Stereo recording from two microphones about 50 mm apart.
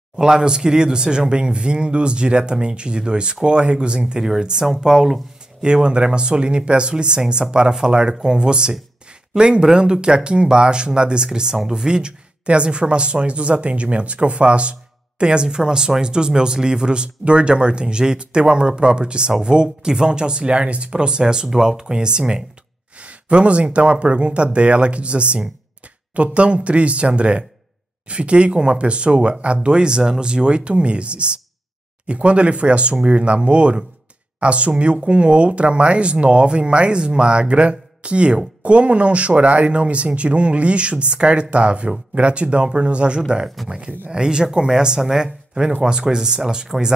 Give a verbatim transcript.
Olá, meus queridos, sejam bem-vindos diretamente de Dois Córregos, interior de São Paulo. Eu, André Massolini, peço licença para falar com você. Lembrando que aqui embaixo, na descrição do vídeo, tem as informações dos atendimentos que eu faço, tem as informações dos meus livros Dor de Amor Tem Jeito, Teu Amor Próprio Te Salvou, que vão te auxiliar nesse processo do autoconhecimento. Vamos então à pergunta dela que diz assim: tô tão triste, André. Fiquei com uma pessoa há dois anos e oito meses. E quando ele foi assumir namoro, assumiu com outra mais nova e mais magra que eu. Como não chorar e não me sentir um lixo descartável? Gratidão por nos ajudar. Aí já começa, né? Tá vendo como as coisas elas ficam exageradas?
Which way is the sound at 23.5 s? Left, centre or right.
Right.